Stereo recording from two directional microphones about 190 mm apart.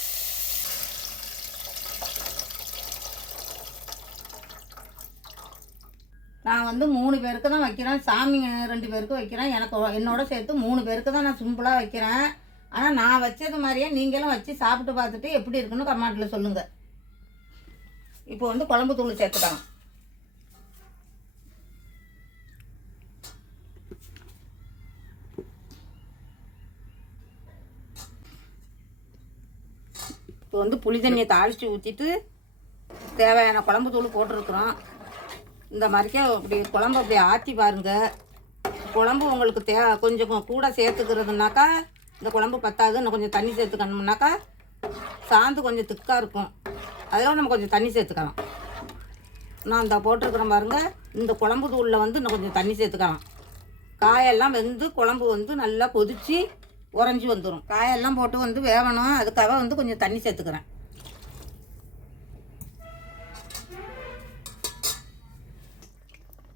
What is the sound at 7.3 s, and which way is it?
A woman's voice, 40° right (ahead or behind).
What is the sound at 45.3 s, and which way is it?
A woman's voice, 90° right.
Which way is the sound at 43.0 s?
90° right.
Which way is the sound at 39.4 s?
90° right.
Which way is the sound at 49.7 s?
90° right.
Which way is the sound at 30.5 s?
90° right.